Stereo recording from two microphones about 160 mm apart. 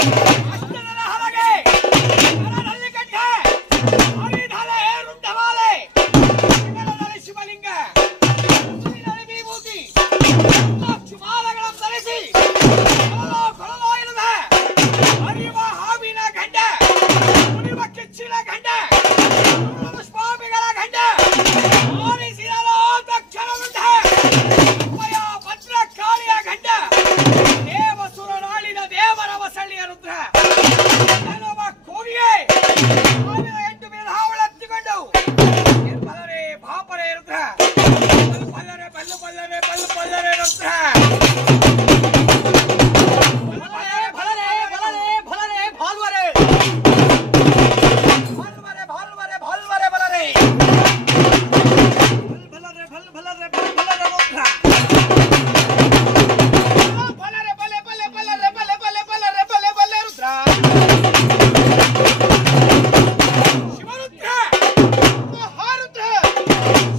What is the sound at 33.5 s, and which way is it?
Music, 20° right (ahead or behind).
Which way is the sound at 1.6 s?
45° left (ahead or behind).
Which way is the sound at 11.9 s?
5° right (ahead or behind).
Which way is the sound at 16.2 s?
15° right (ahead or behind).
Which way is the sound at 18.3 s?
10° right (ahead or behind).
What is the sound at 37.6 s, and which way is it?
Music, 40° left (ahead or behind).